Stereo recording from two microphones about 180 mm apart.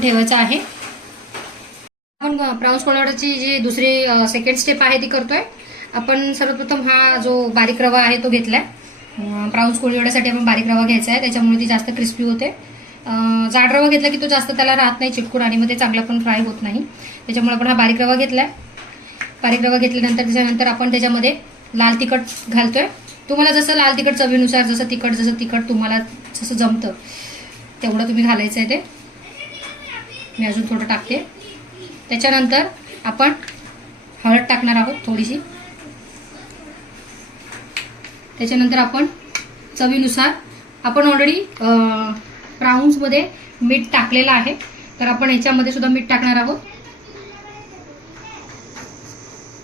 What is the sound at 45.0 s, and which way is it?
A woman's voice, 60° right (ahead or behind).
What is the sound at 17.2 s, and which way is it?
A woman's voice, 45° right (ahead or behind).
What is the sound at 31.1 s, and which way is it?
A woman's voice, 55° right (ahead or behind).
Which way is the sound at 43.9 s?
45° right (ahead or behind).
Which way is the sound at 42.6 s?
70° right (ahead or behind).